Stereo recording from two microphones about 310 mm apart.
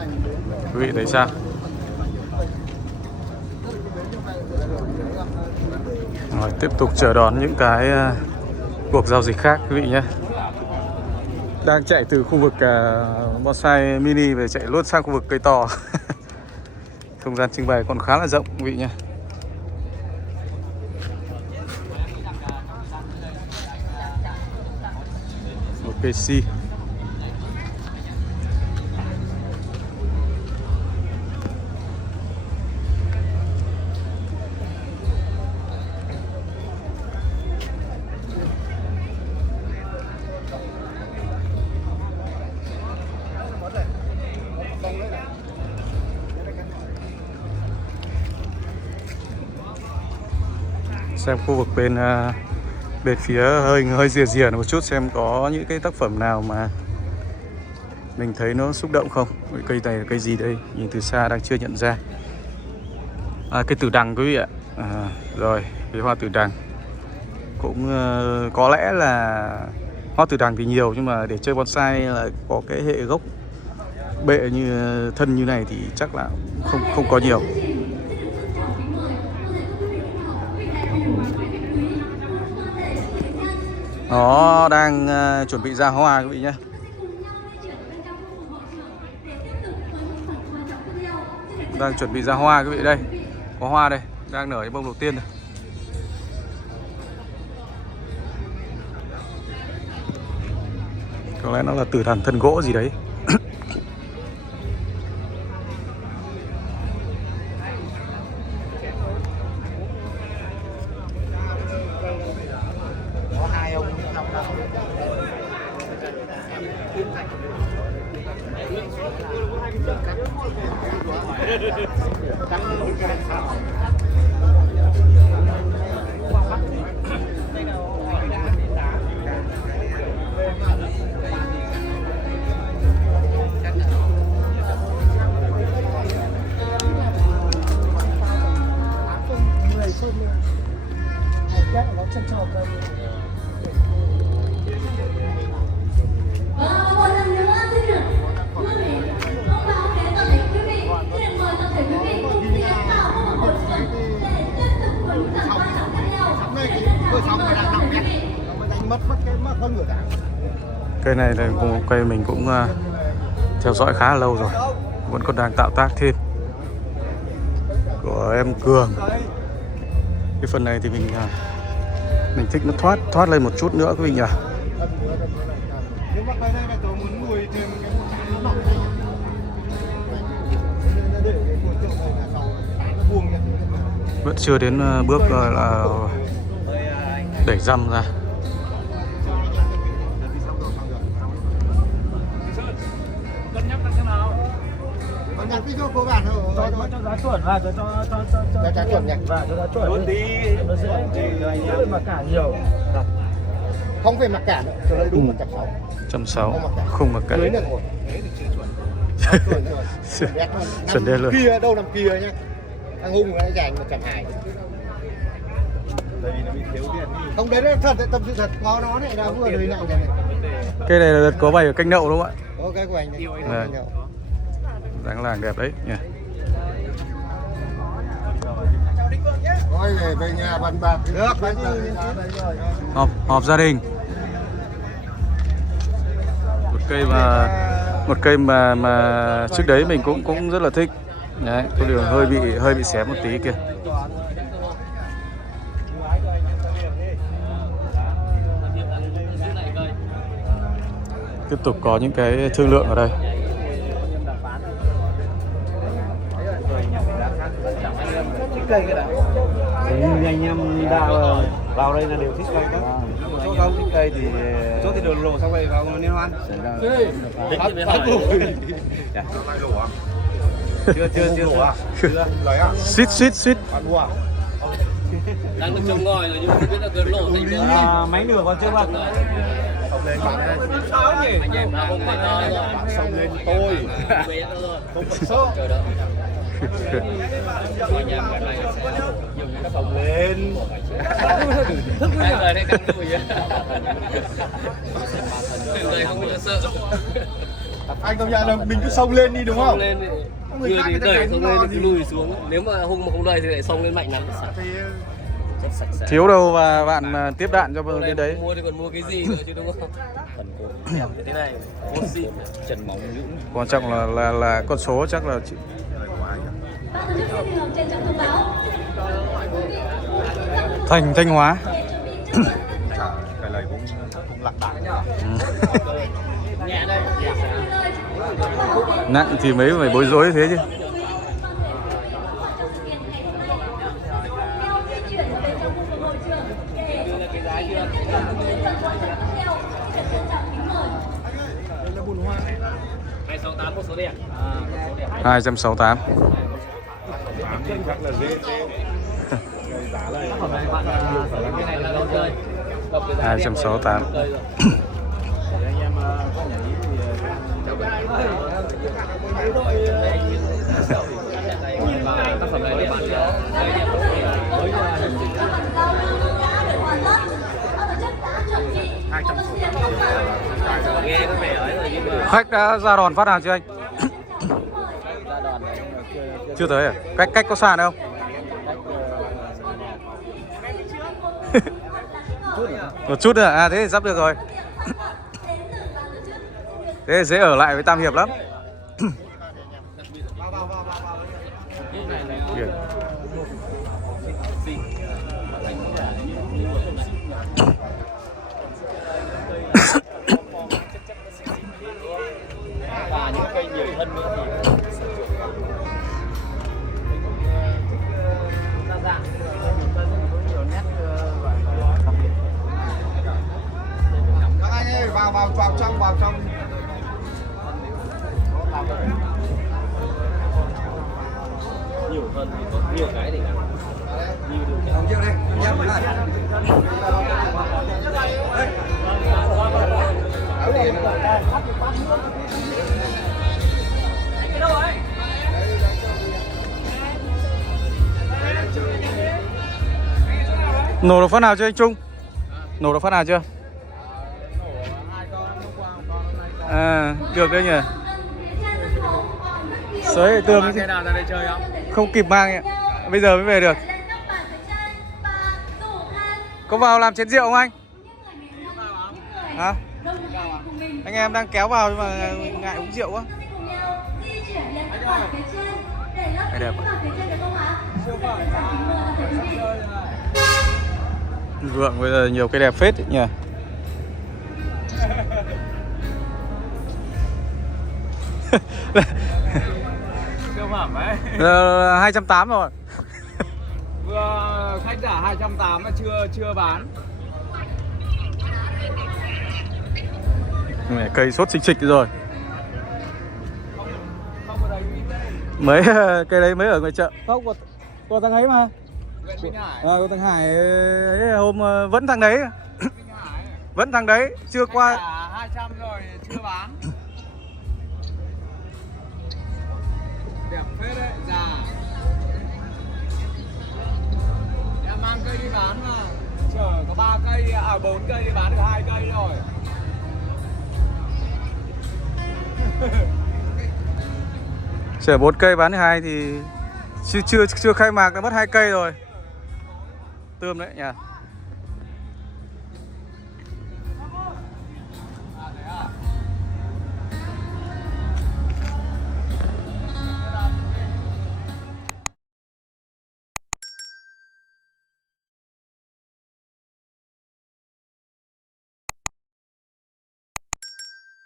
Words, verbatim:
Quý vị thấy sao? Rồi, tiếp tục chờ đón những cái uh, cuộc giao dịch khác quý vị nhé. Đang chạy từ khu vực uh, bonsai mini về chạy luôn sang khu vực cây to. Không gian trưng bày còn khá là rộng quý vị nhé. Một cây si. Xem khu vực bên uh, bên phía hơi hơi rìa rìa một chút xem có những cái tác phẩm nào mà mình thấy nó xúc động không. Cái cây này là cây gì đây? Nhìn từ xa đang chưa nhận ra. À, cây tử đằng quý vị ạ. À, rồi, cái hoa tử đằng cũng uh, có lẽ là hoa tử đằng thì nhiều, nhưng mà để chơi bonsai là có cái hệ gốc bệ như thân như này thì chắc là không không có nhiều. Nó đang uh, chuẩn bị ra hoa quý vị nhé. Đang chuẩn bị ra hoa quý vị đây. Có hoa đây, đang nở cái bông đầu tiên này. Có lẽ nó là tử thần thân gỗ gì đấy. Cây này là một cây mình cũng uh, theo dõi khá là lâu rồi, vẫn còn đang tạo tác thêm của em Cường. Cái phần này thì mình uh, mình thích nó thoát thoát lên một chút nữa quý vị nhỉ. Vẫn chưa đến uh, bước uh, là đẩy răm ra. Nhắn video của bạn cho cho giá chuẩn và cho cho cho cho giá chuẩn nhỉ? Và cho giá chuẩn luôn đi. Nó sẽ chỉ mà cả nhiều. Không phải mặc cả nữa, cho đây đúng một trăm sáu. một trăm sáu. Không mặc cả. Dưới được rồi. Chuẩn chuẩn. Chuẩn đen luôn. Kia đâu nằm kia nhá. Thằng Hùng nó dành một trăm hai. Tại vì nó bị thiếu tiền đi. Không đấy, nó thật, tâm sự thật, có nó này là vừa đời nặng này. Cái này là có bày ở canh đậu đúng không ạ? Có cái của anh này. Canh đậu. Đáng làng đẹp đấy nhỉ. Thôi về nhà bàn bạc được họp họp gia đình. Một cây mà một cây mà mà trước đấy mình cũng cũng rất là thích. Đấy, có điều hơi bị hơi bị xém một tí kìa. Tiếp tục có những cái thương lượng ở đây. Cây cái đó. Anh em đạo vào đây là đều thích cây đó. Chỗ không thích cây thì chỗ thì đường lộ xong rồi vào liên hoan. Chưa chưa chưa à? Chưa. Suýt suýt suýt. Đang được trông ngòi rồi nhưng không biết là cơn lộ thành phố. À, máy nửa còn chưa bật. Lên bạn anh em đã không phải nói rồi. Xong lên tôi. số anh em gần đây sẽ dùng cái phòng lên thức hai người đây căng đùi người không có sợ anh công nhận là mình cứ xông lên đi đúng không? Lên người thì đẩy xông lên thì lùi xuống, nếu mà hôm mà không đẩy thì lại xông lên mạnh lắm. Thiếu đâu mà bạn tiếp đạn cho cái đấy. Mua thì còn mua cái gì nữa chứ đúng không? Phần cồn kèm như thế này, oxy, trần móng nhũn. Quan trọng là là là con số chắc là chị. Thành Thanh Hóa. Cái này cũng cũng lạc đạn nhá. Nặng thì mấy phải bối rối thế chứ. hai trăm sáu mươi tám. hai trăm sáu mươi tám. Khách đã ra đòn phát hàng chưa anh? Chưa tới à? Cách cách có xa nữa không? Một chút nữa à? Thế thì sắp được rồi. Thế thì dễ ở lại với Tam Hiệp lắm. Vào vào vào trong vào trong. Nhiều hơn thì có nhiều cái để làm. Nhiều điều kiện. Không chịu đi. Nhắm lại. Cái đâu ấy? Nổ được phát nào chưa anh Trung? Nổ được phát nào chưa? À, được đấy nhỉ. Sới tường cái nào ra đây chơi không? Không kịp mang ạ. Bây giờ mới về được. Có vào làm chén rượu không anh? Hả? Anh em đang kéo vào nhưng mà ngại uống rượu quá. Đây đẹp. Vượng bây giờ nhiều cái đẹp phết ấy nhỉ. Siêu phẩm ấy. Ờ, hai trăm tám mươi rồi. Vừa khách trả hai trăm tám mươi mà chưa chưa bán. Mẹ cây sốt xịch xịch rồi. Mấy cây đấy mới ở ngoài chợ. Không, có, có thằng ấy mà. À, có thằng Hải ấy, hôm vẫn thằng đấy. Vẫn thằng đấy, chưa qua hai trăm rồi chưa bán. Đẹp phết đấy, già. Em mang cây đi bán mà. Chở có ba cây, à bốn cây đi bán được hai cây rồi. Chở bốn cây bán được hai thì chưa chưa chưa khai mạc đã mất hai cây rồi. Tươm đấy nhỉ.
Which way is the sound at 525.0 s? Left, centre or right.
Centre.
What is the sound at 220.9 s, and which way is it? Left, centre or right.
Speech, centre.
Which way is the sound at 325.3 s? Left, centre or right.
Centre.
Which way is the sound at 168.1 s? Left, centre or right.
Centre.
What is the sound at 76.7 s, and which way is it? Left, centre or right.
Speech, centre.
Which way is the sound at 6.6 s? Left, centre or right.
Centre.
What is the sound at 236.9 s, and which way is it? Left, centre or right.
Speech, centre.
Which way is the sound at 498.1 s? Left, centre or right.
Centre.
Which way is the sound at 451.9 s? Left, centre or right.
Centre.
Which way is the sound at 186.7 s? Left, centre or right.
Left.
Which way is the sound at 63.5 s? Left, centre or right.
Centre.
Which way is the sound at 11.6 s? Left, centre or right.
Centre.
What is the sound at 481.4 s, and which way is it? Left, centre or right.
Speech, centre.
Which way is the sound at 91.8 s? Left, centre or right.
Centre.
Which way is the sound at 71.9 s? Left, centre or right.
Centre.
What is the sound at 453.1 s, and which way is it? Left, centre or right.
Speech, centre.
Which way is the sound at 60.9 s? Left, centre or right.
Centre.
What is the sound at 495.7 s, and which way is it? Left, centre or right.
Speech, centre.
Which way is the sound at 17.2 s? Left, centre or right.
Centre.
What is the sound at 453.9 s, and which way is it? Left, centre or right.
Chatter, left.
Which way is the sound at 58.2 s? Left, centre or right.
Centre.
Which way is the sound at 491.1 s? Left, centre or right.
Centre.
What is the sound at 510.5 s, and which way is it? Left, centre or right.
Speech, right.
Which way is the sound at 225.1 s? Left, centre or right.
Centre.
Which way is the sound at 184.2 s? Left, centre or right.
Centre.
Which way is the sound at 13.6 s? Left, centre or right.
Centre.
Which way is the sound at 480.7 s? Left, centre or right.
Centre.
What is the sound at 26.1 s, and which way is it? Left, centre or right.
A man's voice, centre.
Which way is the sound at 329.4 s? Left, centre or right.
Centre.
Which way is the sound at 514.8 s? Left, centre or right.
Right.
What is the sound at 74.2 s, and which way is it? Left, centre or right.
Speech, centre.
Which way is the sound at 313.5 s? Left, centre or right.
Centre.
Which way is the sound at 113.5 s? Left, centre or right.
Left.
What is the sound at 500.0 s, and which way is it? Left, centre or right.
Speech, centre.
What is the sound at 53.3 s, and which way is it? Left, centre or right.
Speech, centre.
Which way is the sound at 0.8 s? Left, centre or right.
Centre.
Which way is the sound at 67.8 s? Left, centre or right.
Centre.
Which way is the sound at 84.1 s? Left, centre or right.
Centre.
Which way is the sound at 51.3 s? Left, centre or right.
Centre.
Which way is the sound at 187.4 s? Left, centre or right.
Centre.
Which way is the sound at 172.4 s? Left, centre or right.
Centre.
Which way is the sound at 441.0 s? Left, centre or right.
Centre.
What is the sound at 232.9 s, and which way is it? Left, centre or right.
Speech, centre.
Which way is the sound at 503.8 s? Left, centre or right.
Centre.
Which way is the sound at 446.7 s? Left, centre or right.
Centre.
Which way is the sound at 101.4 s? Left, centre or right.
Centre.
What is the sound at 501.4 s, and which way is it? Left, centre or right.
Speech, centre.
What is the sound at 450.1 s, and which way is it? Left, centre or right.
Speech, centre.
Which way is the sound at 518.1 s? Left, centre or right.
Right.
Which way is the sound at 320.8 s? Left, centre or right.
Centre.